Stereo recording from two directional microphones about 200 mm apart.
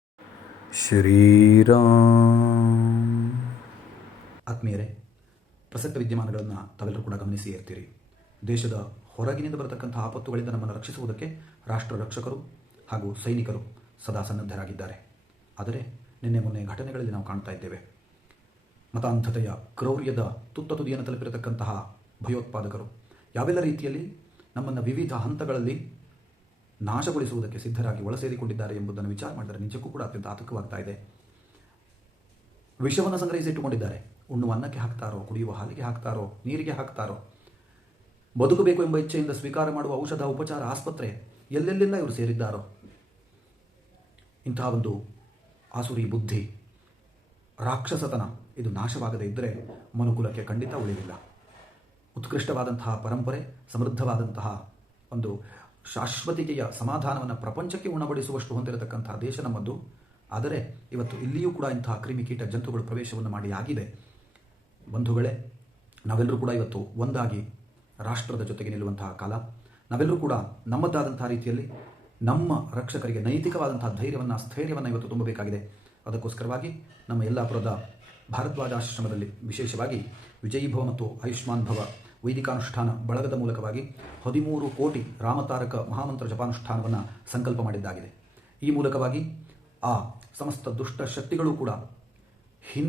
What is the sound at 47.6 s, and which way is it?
Speech, 5° right (ahead or behind).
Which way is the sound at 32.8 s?
5° right (ahead or behind).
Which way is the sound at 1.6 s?
30° left (ahead or behind).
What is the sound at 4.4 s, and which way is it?
Speech, 5° right (ahead or behind).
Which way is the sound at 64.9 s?
10° right (ahead or behind).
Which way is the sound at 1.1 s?
80° left.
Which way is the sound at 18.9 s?
5° right (ahead or behind).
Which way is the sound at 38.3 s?
5° right (ahead or behind).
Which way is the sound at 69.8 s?
5° right (ahead or behind).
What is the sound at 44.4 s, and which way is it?
Speech, 5° right (ahead or behind).